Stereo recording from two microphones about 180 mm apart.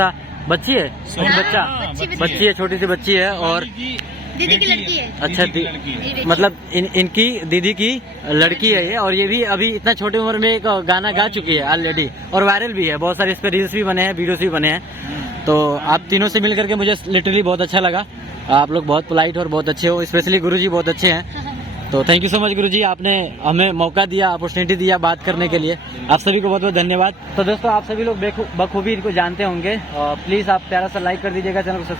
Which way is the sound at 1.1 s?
50° right (ahead or behind).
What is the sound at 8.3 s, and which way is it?
Speech, 20° right (ahead or behind).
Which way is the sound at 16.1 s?
20° right (ahead or behind).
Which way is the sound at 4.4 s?
75° right (ahead or behind).